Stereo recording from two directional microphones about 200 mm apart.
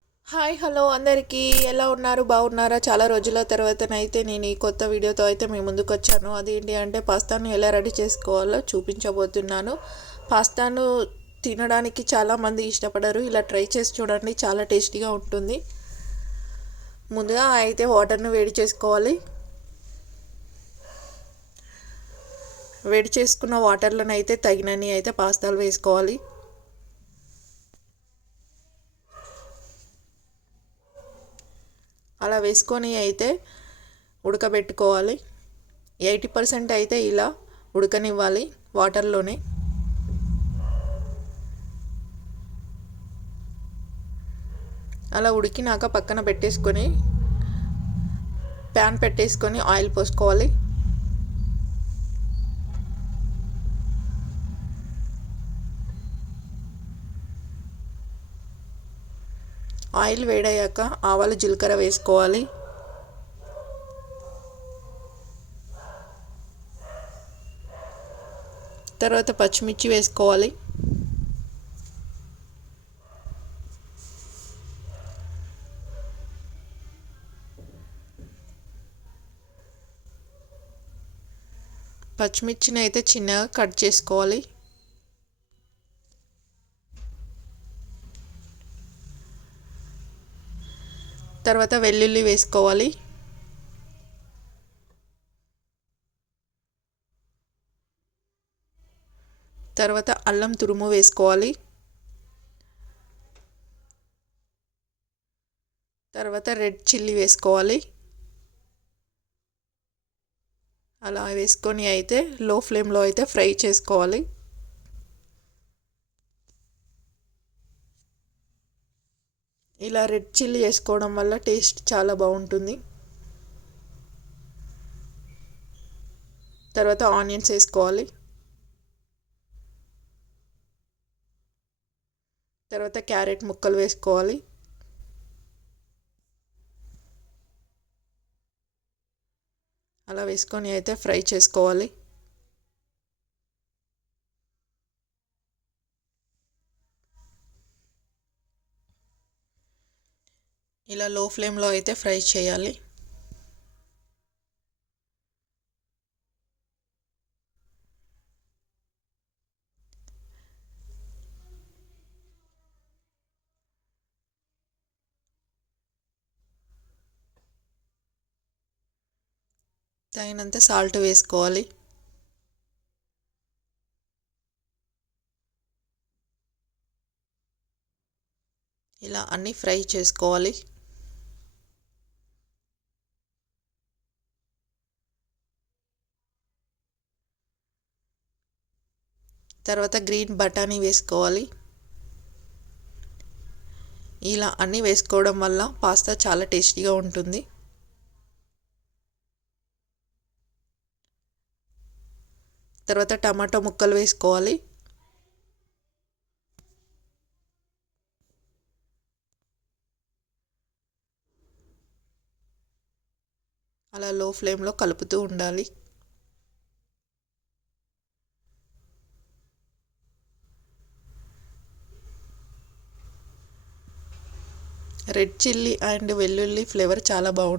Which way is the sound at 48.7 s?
25° right (ahead or behind).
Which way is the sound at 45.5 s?
25° right (ahead or behind).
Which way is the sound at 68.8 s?
30° right (ahead or behind).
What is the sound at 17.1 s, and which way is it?
Speech, 25° right (ahead or behind).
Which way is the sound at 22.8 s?
35° right (ahead or behind).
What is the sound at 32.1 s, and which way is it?
Speech, 30° right (ahead or behind).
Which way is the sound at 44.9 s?
25° right (ahead or behind).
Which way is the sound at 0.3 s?
25° right (ahead or behind).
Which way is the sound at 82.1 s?
25° right (ahead or behind).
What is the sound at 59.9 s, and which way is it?
Speech, 25° right (ahead or behind).